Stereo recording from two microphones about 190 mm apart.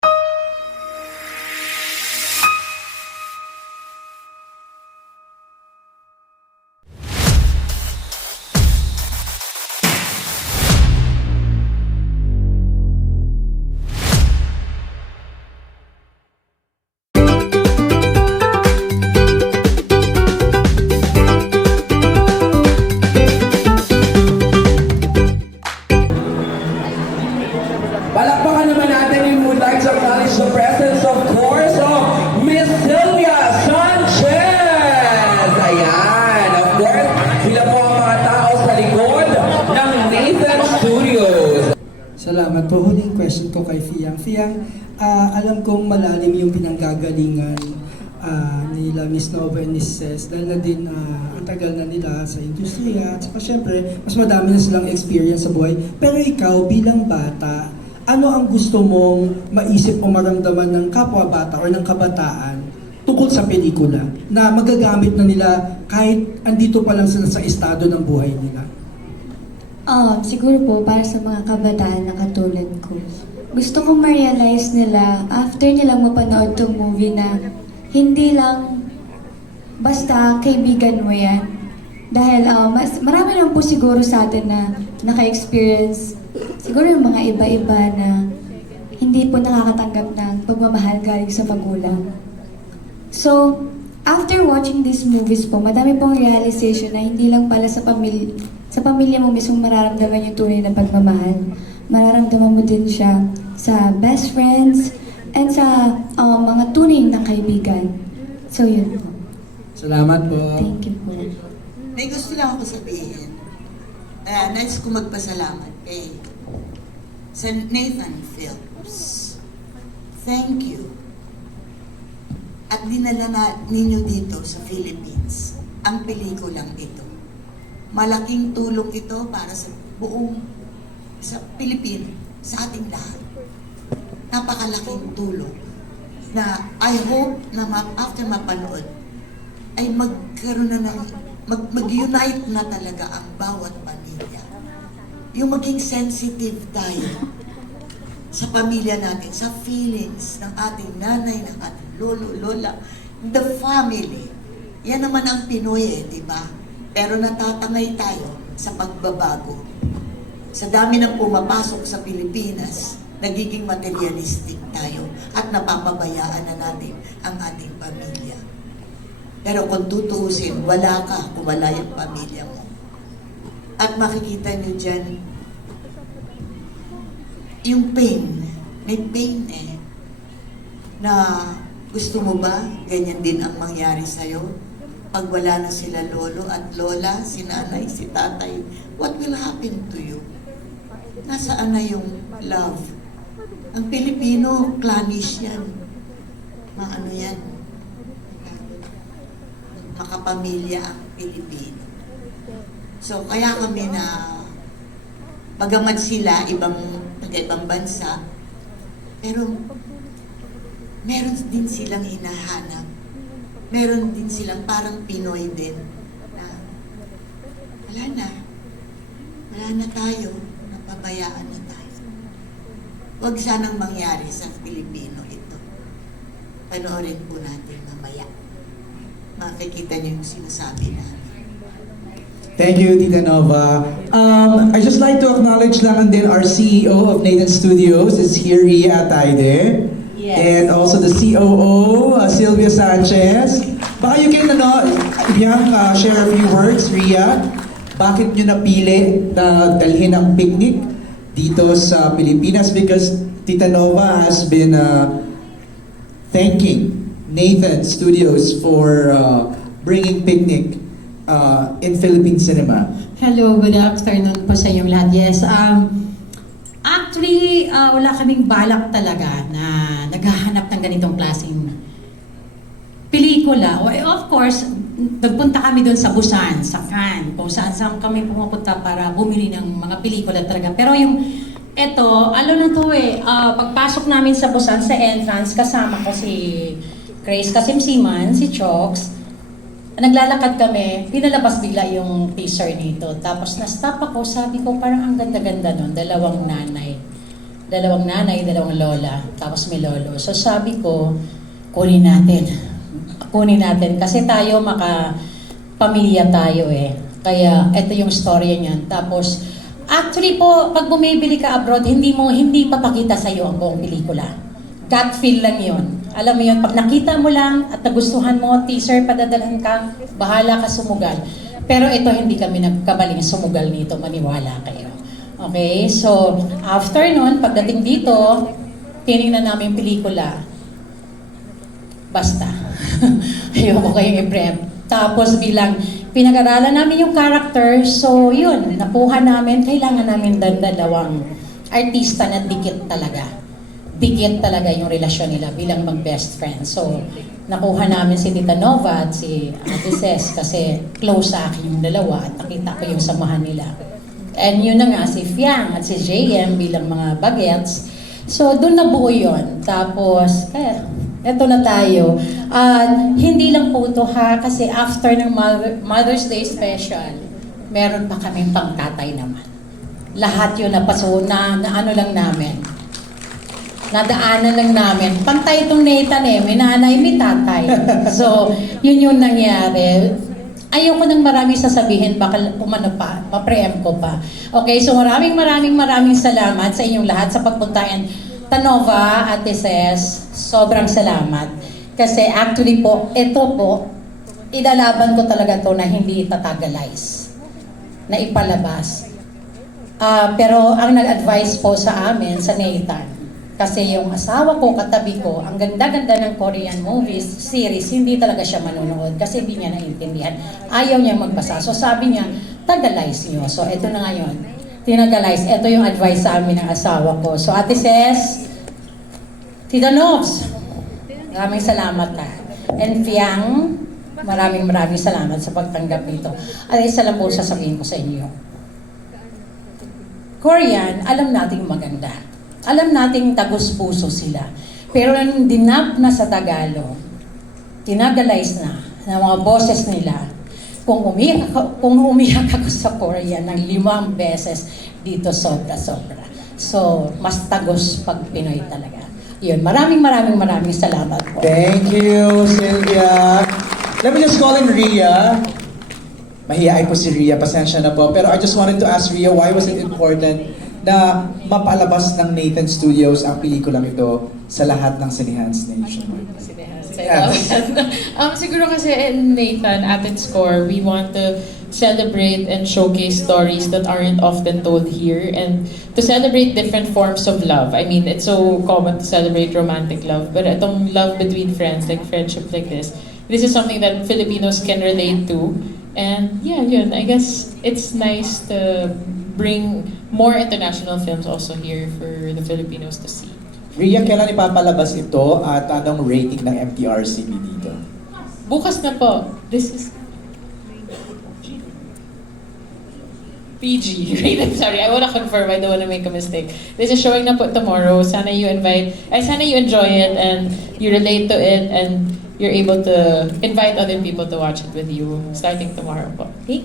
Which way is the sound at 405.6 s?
55° left (ahead or behind).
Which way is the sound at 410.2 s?
55° left (ahead or behind).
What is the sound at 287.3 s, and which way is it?
A woman's voice, 55° left (ahead or behind).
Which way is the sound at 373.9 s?
55° left (ahead or behind).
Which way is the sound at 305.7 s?
55° left (ahead or behind).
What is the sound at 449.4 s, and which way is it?
A woman's voice, 55° left (ahead or behind).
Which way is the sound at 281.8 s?
65° left (ahead or behind).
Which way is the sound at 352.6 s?
55° left (ahead or behind).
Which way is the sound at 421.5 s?
55° left (ahead or behind).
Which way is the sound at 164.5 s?
60° left (ahead or behind).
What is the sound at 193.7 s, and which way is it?
A woman's voice, 60° left (ahead or behind).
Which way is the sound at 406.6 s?
20° left (ahead or behind).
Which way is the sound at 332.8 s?
55° left (ahead or behind).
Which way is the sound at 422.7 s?
55° left (ahead or behind).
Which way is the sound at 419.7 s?
55° left (ahead or behind).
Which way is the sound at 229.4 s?
60° left (ahead or behind).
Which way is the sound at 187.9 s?
65° left (ahead or behind).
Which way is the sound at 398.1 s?
55° left (ahead or behind).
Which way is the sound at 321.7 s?
55° left (ahead or behind).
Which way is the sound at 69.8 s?
60° left (ahead or behind).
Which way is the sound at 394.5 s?
55° left (ahead or behind).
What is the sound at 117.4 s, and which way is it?
A man's voice, 60° left (ahead or behind).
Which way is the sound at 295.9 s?
55° left (ahead or behind).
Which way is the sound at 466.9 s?
55° left (ahead or behind).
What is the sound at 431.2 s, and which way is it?
A woman's voice, 55° left (ahead or behind).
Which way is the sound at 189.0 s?
60° left (ahead or behind).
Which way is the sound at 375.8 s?
55° left (ahead or behind).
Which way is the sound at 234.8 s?
65° left (ahead or behind).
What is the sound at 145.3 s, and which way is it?
A woman's voice, 60° left (ahead or behind).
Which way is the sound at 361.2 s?
55° left (ahead or behind).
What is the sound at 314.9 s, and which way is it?
A woman's voice, 55° left (ahead or behind).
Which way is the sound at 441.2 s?
55° left (ahead or behind).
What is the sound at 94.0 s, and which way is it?
A woman's voice, 60° left (ahead or behind).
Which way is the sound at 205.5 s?
60° left (ahead or behind).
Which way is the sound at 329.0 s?
55° left (ahead or behind).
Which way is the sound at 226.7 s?
60° left (ahead or behind).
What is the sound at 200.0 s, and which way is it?
A woman's voice, 60° left (ahead or behind).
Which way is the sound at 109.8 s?
60° left (ahead or behind).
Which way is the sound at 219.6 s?
60° left (ahead or behind).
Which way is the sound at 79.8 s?
60° left (ahead or behind).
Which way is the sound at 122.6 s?
60° left (ahead or behind).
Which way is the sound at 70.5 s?
60° left (ahead or behind).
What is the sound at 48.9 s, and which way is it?
A man's voice, 60° left (ahead or behind).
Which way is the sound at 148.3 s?
60° left (ahead or behind).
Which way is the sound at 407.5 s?
55° left (ahead or behind).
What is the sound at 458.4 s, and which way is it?
A woman's voice, 50° left (ahead or behind).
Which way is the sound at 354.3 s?
55° left (ahead or behind).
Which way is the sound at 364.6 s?
55° left (ahead or behind).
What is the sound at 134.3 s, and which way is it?
A man's voice, 60° left (ahead or behind).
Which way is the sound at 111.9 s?
60° left (ahead or behind).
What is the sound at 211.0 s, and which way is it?
Speech, 60° left (ahead or behind).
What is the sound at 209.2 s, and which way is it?
A woman's voice, 65° left (ahead or behind).